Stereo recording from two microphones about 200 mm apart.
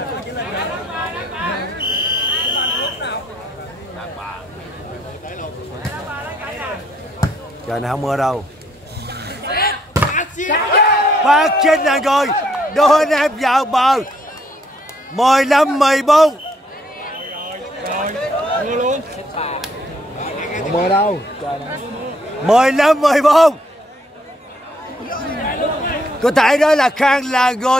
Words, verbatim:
Trời này không mưa đâu. Phát chín anh coi. Đôi anh em vào bờ. mười lăm mười bốn. Mưa luôn. Không mưa đâu. mười lăm mười bốn. Có thể đó là khang là rồi.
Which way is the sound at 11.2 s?
Centre (ahead or behind).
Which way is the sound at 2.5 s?
65° left (ahead or behind).